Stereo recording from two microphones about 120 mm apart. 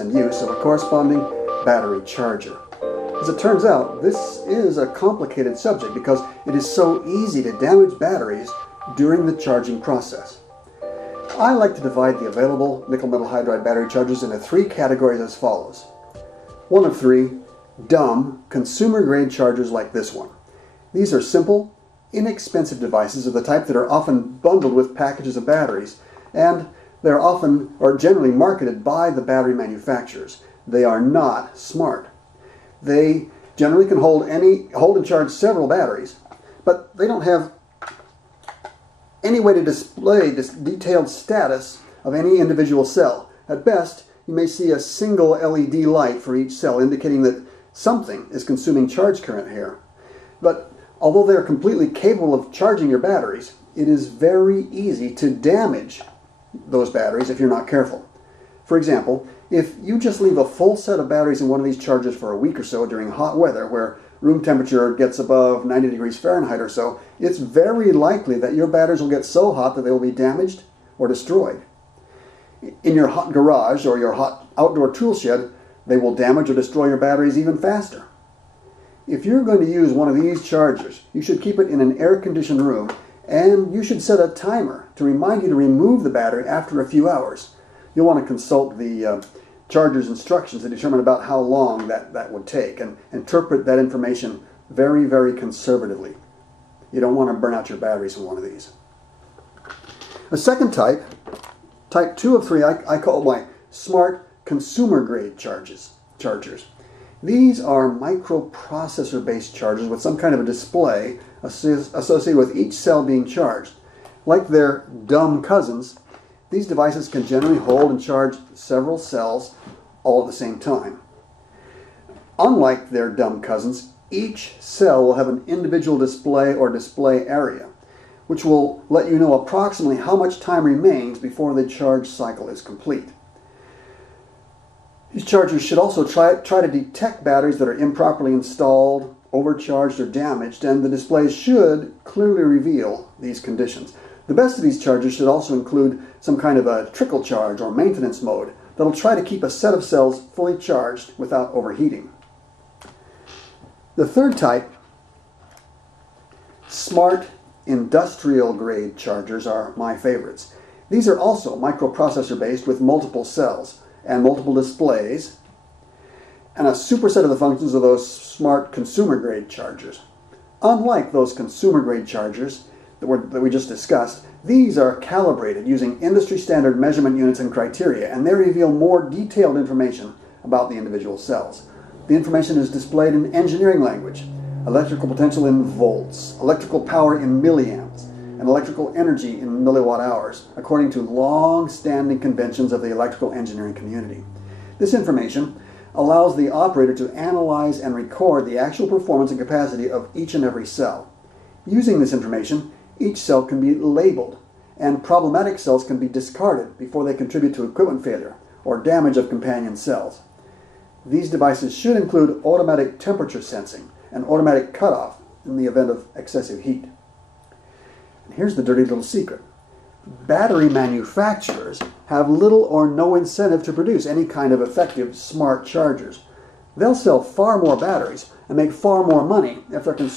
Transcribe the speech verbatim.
and use of a corresponding battery charger. As it turns out, this is a complicated subject because it is so easy to damage batteries during the charging process. I like to divide the available nickel metal hydride battery chargers into three categories as follows. One of three, dumb, consumer-grade chargers like this one. These are simple, inexpensive devices of the type that are often bundled with packages of batteries, and they're often or generally marketed by the battery manufacturers. They are not smart. They generally can hold any hold and charge several batteries, but they don't have any way to display this detailed status of any individual cell. At best, you may see a single L E D light for each cell indicating that something is consuming charge current here. But although they are completely capable of charging your batteries, it is very easy to damage those batteries if you're not careful. For example, if you just leave a full set of batteries in one of these chargers for a week or so during hot weather where room temperature gets above ninety degrees Fahrenheit or so, it's very likely that your batteries will get so hot that they will be damaged or destroyed. In your hot garage or your hot outdoor tool shed, they will damage or destroy your batteries even faster. If you're going to use one of these chargers, you should keep it in an air-conditioned room, and you should set a timer to remind you to remove the battery after a few hours. You'll want to consult the uh, charger's instructions to determine about how long that, that would take, and interpret that information very, very conservatively. You don't want to burn out your batteries in one of these. A second type, type two of three, I, I call my smart consumer-grade charges, chargers. These are microprocessor-based chargers with some kind of a display associated with each cell being charged. Like their dumb cousins, these devices can generally hold and charge several cells all at the same time. Unlike their dumb cousins, each cell will have an individual display or display area, which will let you know approximately how much time remains before the charge cycle is complete. These chargers should also try, try to detect batteries that are improperly installed, overcharged, or damaged, and the displays should clearly reveal these conditions. The best of these chargers should also include some kind of a trickle charge or maintenance mode that'll try to keep a set of cells fully charged without overheating. The third type, smart industrial grade chargers, are my favorites. These are also microprocessor based with multiple cells and multiple displays and a superset of the functions of those smart consumer grade chargers. Unlike those consumer grade chargers that, were, that we just discussed, these are calibrated using industry standard measurement units and criteria, and they reveal more detailed information about the individual cells. The information is displayed in engineering language: electrical potential in volts, electrical power in milliamps, and electrical energy in milliwatt hours, according to long-standing conventions of the electrical engineering community. This information allows the operator to analyze and record the actual performance and capacity of each and every cell. Using this information, each cell can be labeled, and problematic cells can be discarded before they contribute to equipment failure or damage of companion cells. These devices should include automatic temperature sensing and automatic cutoff in the event of excessive heat. And here's the dirty little secret. Battery manufacturers have little or no incentive to produce any kind of effective smart chargers. They'll sell far more batteries and make far more money if their consumers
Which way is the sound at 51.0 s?
Centre (ahead or behind).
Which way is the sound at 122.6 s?
Centre (ahead or behind).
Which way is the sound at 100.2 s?
Centre (ahead or behind).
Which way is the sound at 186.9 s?
5° right (ahead or behind).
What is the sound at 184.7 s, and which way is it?
Speech, 20° left (ahead or behind).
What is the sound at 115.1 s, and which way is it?
Speech, centre (ahead or behind).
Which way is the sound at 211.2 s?
5° right (ahead or behind).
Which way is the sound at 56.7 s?
Centre (ahead or behind).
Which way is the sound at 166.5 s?
Centre (ahead or behind).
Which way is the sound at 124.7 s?
Centre (ahead or behind).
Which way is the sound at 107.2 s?
Centre (ahead or behind).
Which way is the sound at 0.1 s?
Centre (ahead or behind).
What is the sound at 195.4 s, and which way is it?
Speech, centre (ahead or behind).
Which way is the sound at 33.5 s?
Centre (ahead or behind).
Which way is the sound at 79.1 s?
Centre (ahead or behind).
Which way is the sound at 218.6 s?
5° right (ahead or behind).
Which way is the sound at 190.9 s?
Centre (ahead or behind).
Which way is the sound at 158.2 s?
Centre (ahead or behind).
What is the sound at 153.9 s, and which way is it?
Speech, 5° right (ahead or behind).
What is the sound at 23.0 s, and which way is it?
Speech, centre (ahead or behind).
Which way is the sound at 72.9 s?
Centre (ahead or behind).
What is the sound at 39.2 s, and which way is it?
Speech, centre (ahead or behind).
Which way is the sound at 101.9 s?
Centre (ahead or behind).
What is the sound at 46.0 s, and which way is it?
Speech, 5° right (ahead or behind).